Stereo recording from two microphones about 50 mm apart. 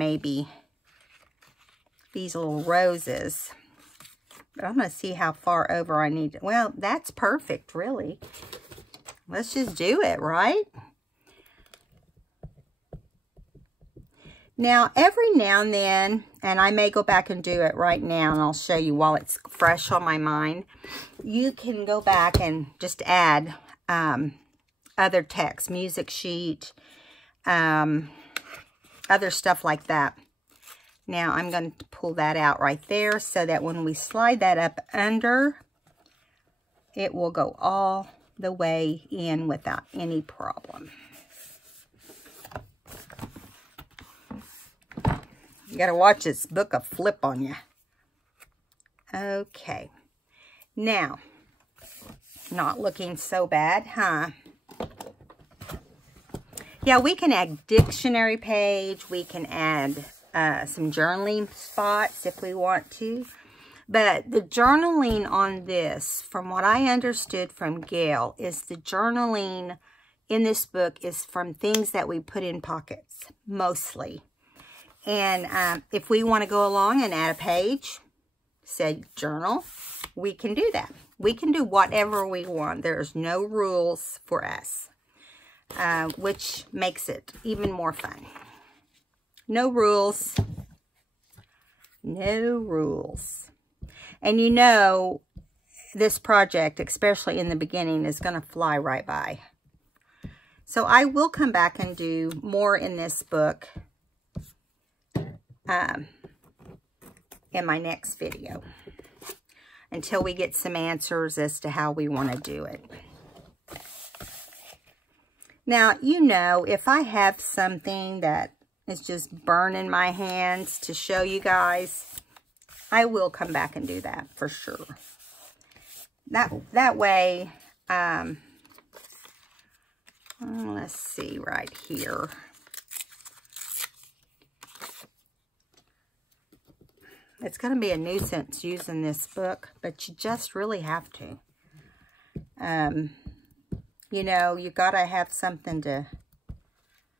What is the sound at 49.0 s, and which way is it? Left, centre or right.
Speech, centre.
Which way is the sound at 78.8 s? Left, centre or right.
Centre.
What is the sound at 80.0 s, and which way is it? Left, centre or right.
Speech, right.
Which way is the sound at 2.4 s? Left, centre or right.
Centre.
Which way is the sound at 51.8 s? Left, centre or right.
Right.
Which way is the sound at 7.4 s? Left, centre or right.
Right.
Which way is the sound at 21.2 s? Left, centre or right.
Centre.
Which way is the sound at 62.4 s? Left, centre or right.
Right.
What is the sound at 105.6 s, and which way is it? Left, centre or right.
Speech, centre.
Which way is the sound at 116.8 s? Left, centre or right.
Right.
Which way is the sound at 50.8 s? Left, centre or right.
Right.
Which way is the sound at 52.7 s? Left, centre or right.
Centre.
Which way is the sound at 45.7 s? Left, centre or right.
Centre.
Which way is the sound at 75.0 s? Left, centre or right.
Right.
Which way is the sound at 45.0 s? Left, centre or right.
Right.